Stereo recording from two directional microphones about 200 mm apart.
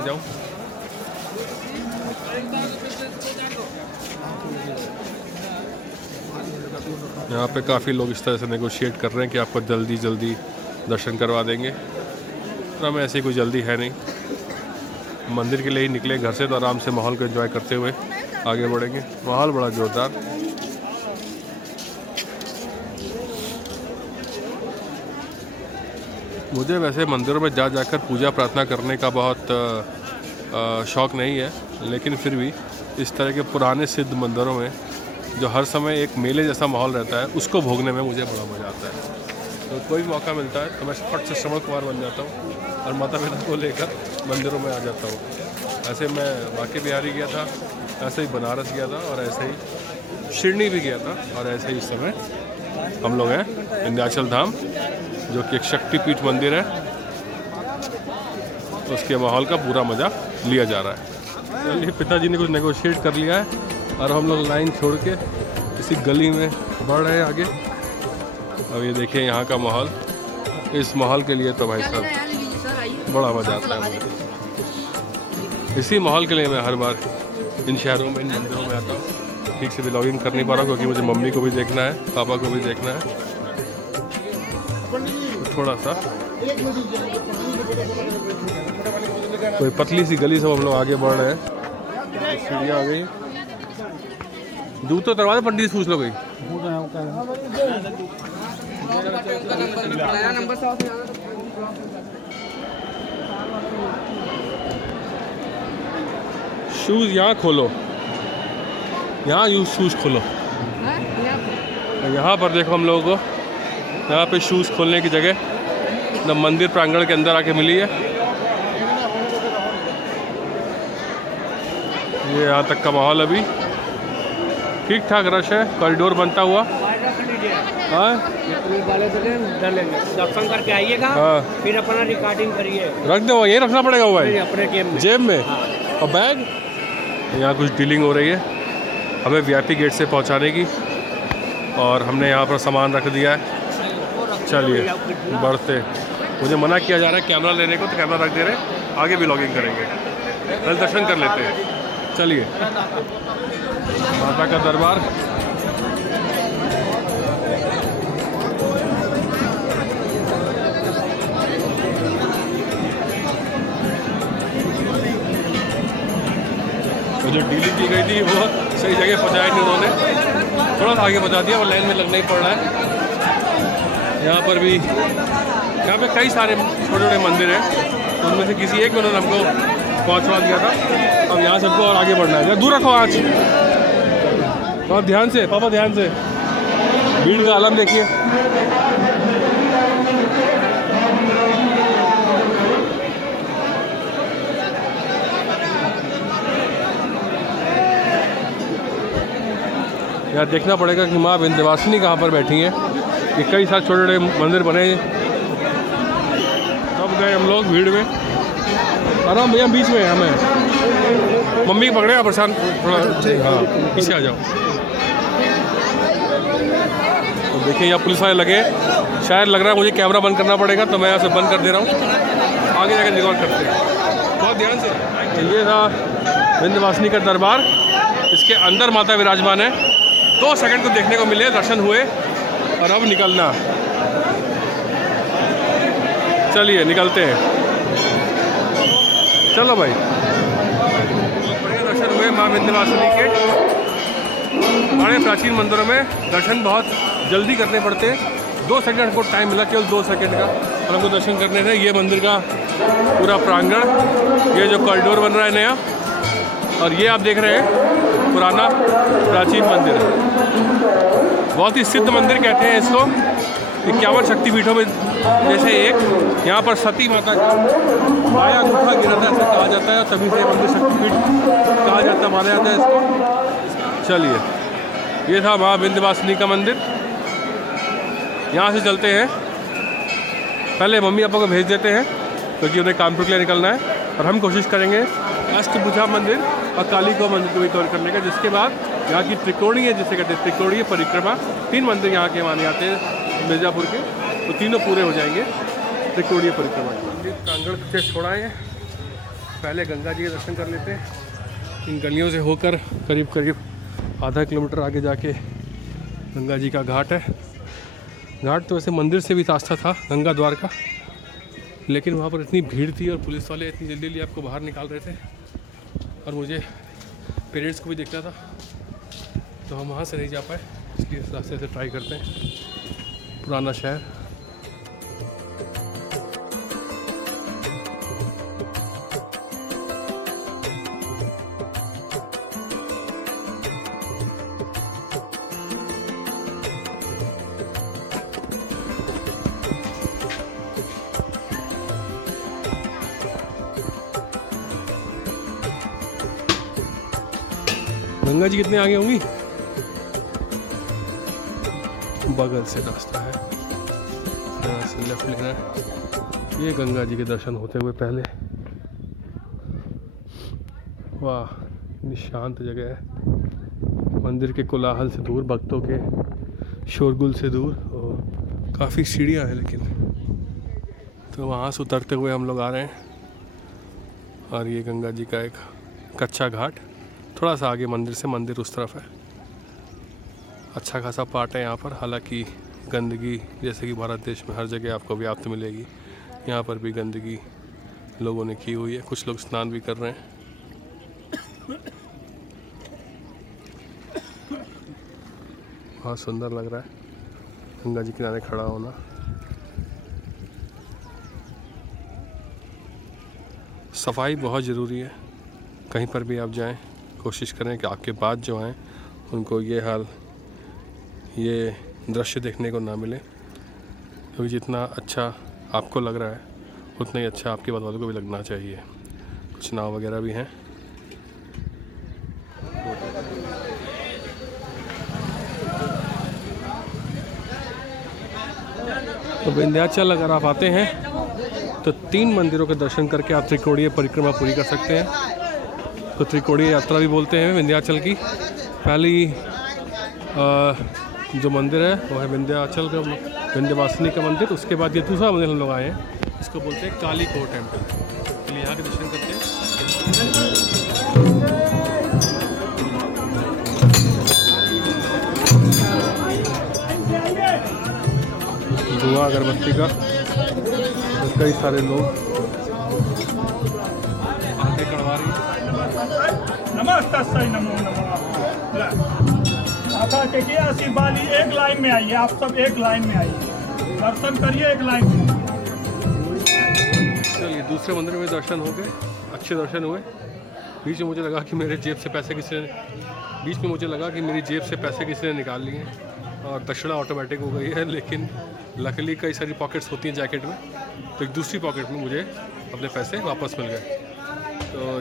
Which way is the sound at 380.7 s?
5° right (ahead or behind).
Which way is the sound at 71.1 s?
15° left (ahead or behind).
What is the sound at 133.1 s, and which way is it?
Speech, 5° left (ahead or behind).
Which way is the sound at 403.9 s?
Centre (ahead or behind).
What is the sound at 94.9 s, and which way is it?
Speech, 10° right (ahead or behind).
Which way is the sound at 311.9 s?
45° left (ahead or behind).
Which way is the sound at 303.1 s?
25° right (ahead or behind).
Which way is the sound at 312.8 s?
20° left (ahead or behind).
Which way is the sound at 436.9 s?
35° left (ahead or behind).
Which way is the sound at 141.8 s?
Centre (ahead or behind).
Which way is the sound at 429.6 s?
15° left (ahead or behind).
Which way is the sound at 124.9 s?
Centre (ahead or behind).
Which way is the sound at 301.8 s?
50° right (ahead or behind).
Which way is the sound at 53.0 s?
5° right (ahead or behind).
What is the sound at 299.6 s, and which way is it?
Speech, 10° right (ahead or behind).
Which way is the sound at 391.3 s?
45° left (ahead or behind).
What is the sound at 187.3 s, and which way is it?
Speech, 25° left (ahead or behind).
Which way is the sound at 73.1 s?
10° left (ahead or behind).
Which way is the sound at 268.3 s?
15° right (ahead or behind).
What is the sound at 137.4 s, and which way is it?
Speech, centre (ahead or behind).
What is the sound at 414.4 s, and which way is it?
Speech, 5° right (ahead or behind).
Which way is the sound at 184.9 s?
5° left (ahead or behind).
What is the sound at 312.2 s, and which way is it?
Speech, 60° left (ahead or behind).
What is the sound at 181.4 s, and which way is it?
A man's voice, 30° right (ahead or behind).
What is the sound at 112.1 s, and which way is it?
A man's voice, 5° left (ahead or behind).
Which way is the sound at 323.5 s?
15° left (ahead or behind).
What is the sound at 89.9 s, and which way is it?
Speech, 15° right (ahead or behind).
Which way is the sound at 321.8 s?
25° right (ahead or behind).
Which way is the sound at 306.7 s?
30° left (ahead or behind).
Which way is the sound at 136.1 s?
25° right (ahead or behind).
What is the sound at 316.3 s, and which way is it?
Speech, 5° left (ahead or behind).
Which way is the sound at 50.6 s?
Centre (ahead or behind).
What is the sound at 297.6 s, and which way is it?
Speech, 5° right (ahead or behind).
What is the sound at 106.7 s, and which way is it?
Speech, 35° left (ahead or behind).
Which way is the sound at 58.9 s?
5° right (ahead or behind).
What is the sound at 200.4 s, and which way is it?
Speech, 10° left (ahead or behind).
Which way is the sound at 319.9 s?
10° left (ahead or behind).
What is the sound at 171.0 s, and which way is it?
Speech, centre (ahead or behind).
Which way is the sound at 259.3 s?
Centre (ahead or behind).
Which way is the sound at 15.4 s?
Centre (ahead or behind).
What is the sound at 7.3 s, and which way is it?
Speech, centre (ahead or behind).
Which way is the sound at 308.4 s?
15° left (ahead or behind).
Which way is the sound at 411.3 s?
5° right (ahead or behind).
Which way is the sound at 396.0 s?
20° left (ahead or behind).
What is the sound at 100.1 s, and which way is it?
Speech, 50° left (ahead or behind).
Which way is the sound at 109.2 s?
20° left (ahead or behind).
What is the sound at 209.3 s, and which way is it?
Speech, 15° right (ahead or behind).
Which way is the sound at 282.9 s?
5° left (ahead or behind).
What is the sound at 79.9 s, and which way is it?
Speech, 10° left (ahead or behind).